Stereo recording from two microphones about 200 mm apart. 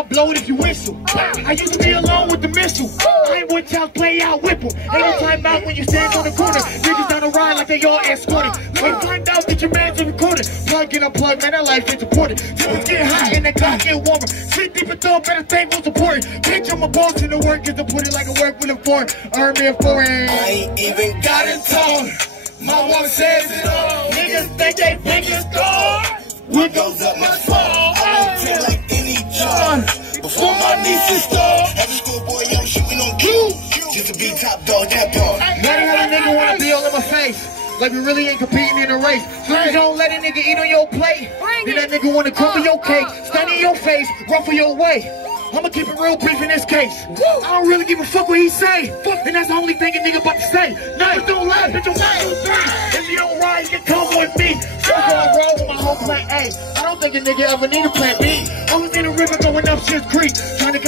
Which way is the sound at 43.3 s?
45° left (ahead or behind).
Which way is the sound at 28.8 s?
55° right (ahead or behind).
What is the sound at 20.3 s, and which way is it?
Music, 60° left (ahead or behind).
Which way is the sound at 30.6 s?
35° left (ahead or behind).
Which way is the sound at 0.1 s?
50° left (ahead or behind).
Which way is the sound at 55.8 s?
15° left (ahead or behind).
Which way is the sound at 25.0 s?
25° left (ahead or behind).